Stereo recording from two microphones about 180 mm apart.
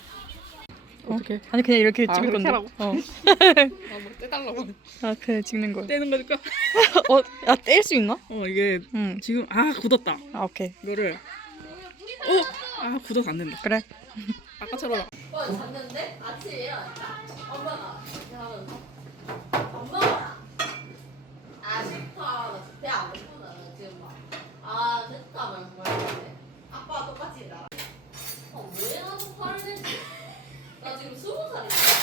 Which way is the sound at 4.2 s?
60° left (ahead or behind).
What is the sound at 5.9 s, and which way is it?
Speech, 90° left.